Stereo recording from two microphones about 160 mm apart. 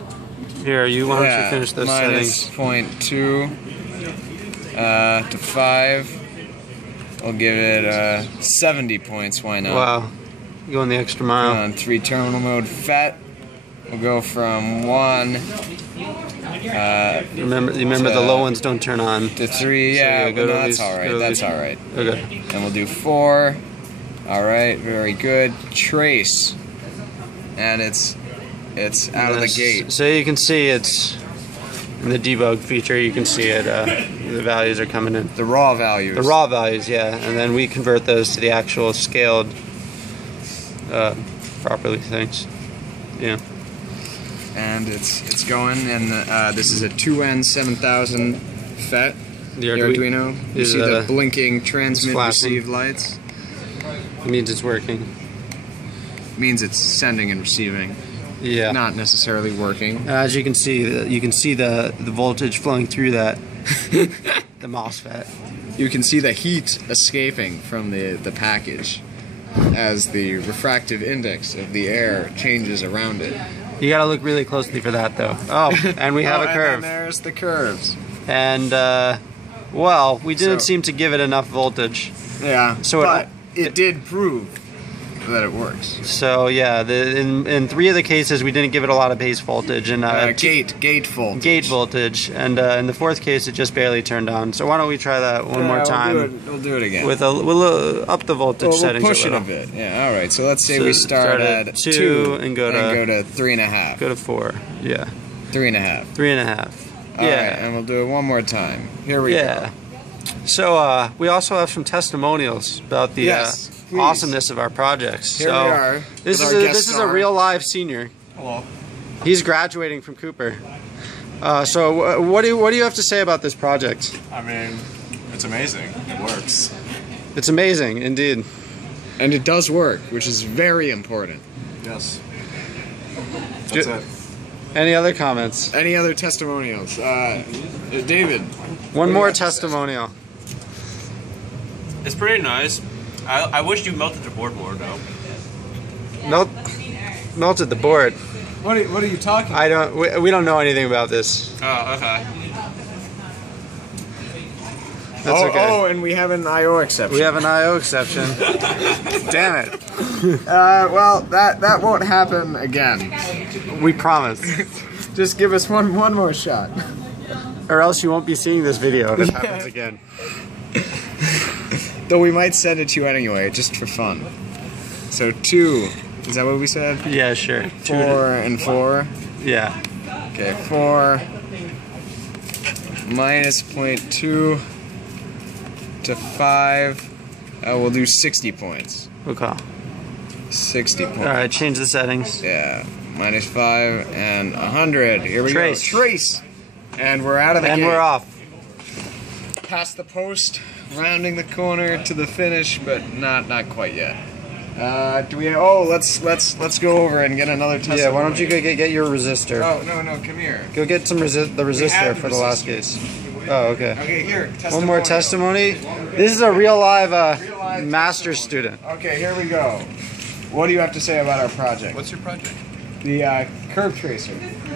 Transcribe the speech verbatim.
Here, you why don't yeah, you finish those minus settings? Point two uh, to five. We'll give it uh, seventy points. Why not? Wow, going the extra mile. On three terminal mode fat, we'll go from one. Uh, remember, remember to, the low ones don't turn on. To three, so yeah, but no, that's all right. That's all right. Okay. And we'll do four. All right, very good. Trace, and it's it's out yes. of the gate. So you can see it's in the debug feature. You can see it. Uh, the values are coming in. The raw values. The raw values, yeah, and then we convert those to the actual scaled, uh, properly things. Yeah. And it's it's going, and uh, this is a two N seven thousand F E T. The Arduino. The Arduino. You see uh, the blinking transmit receive lights. It means it's working. It means it's sending and receiving. Yeah. Not necessarily working. As you can see, you can see the the voltage flowing through that the MOSFET. You can see the heat escaping from the the package as the refractive index of the air changes around it. You gotta look really closely for that, though. Oh, and we have oh, a curve. And there's the curves. And, uh, well, we didn't so, seem to give it enough voltage. Yeah, so but it, it did prove that it works. So, yeah, the, in, in three of the cases, we didn't give it a lot of base voltage. And, uh, uh, gate, gate voltage. Gate voltage. And uh, in the fourth case, it just barely turned on. So why don't we try that one yeah, more time. We'll do it, we'll do it again. With a, we'll uh, up the voltage well, we'll settings push a little. it a bit. Yeah, all right. So let's say so we start, start at, at two, two and, go to, and go to three and a half. Go to four, yeah. Three and a half. Three and a half. All yeah. right, and we'll do it one more time. Here we yeah. go. So uh, we also have some testimonials about the yes, uh, awesomeness of our projects. Here so we are. This is a, this star. is a real live senior. Hello. He's graduating from Cooper. Uh, so what do you, what do you have to say about this project? I mean, it's amazing. It works. It's amazing, indeed. And it does work, which is very important. Yes. That's it. Any other comments? Any other testimonials? Uh, David. One more testimonial. It's pretty nice. I, I wish you melted the board more, though. Melt, melted the board? What are, what are you talking about? I don't, we, we don't know anything about this. Oh, okay. That's oh, okay. Oh, and we have an I O exception. We have an I O exception. Damn it. Uh, well, that, that won't happen again. We promise. Just give us one, one more shot. Or else you won't be seeing this video if it yeah. happens again. Though we might send it to you anyway, just for fun. So two, is that what we said? Yeah, sure. Four two and four? Yeah. Okay, four minus point two to five. Uh, we'll do sixty points. Okay. sixty points. Alright, change the settings. Yeah. Minus five and a hundred. Here we Trace. go. Trace. And we're out of the and gate. And we're off. Past the post, rounding the corner to the finish, but not not quite yet. Uh, do we? Oh, let's let's let's go over and get another test. Yeah. Why don't you go get, get your resistor? Oh no no, come here. Go get some resi the resistor for the, the last case. Oh okay. Okay, here. One more testimony. This is a real live, uh, real live master's student. Okay, here we go. What do you have to say about our project? What's your project? The uh, curve tracer.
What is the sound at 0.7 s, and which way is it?
Speech, 15° right (ahead or behind).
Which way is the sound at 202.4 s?
40° left (ahead or behind).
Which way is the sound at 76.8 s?
30° left (ahead or behind).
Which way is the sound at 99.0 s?
90° left.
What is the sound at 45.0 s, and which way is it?
Speech, 75° left (ahead or behind).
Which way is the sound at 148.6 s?
35° left (ahead or behind).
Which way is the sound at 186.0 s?
75° left (ahead or behind).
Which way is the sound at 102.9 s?
65° left (ahead or behind).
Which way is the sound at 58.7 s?
50° left (ahead or behind).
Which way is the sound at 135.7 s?
65° left (ahead or behind).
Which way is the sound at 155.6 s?
40° left (ahead or behind).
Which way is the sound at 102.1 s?
5° right (ahead or behind).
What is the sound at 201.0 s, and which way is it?
Speech, 50° left (ahead or behind).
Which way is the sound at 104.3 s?
10° right (ahead or behind).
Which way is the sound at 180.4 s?
55° left (ahead or behind).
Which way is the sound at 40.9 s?
5° right (ahead or behind).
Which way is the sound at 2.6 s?
75° left (ahead or behind).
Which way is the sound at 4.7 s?
75° left (ahead or behind).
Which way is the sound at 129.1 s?
55° left (ahead or behind).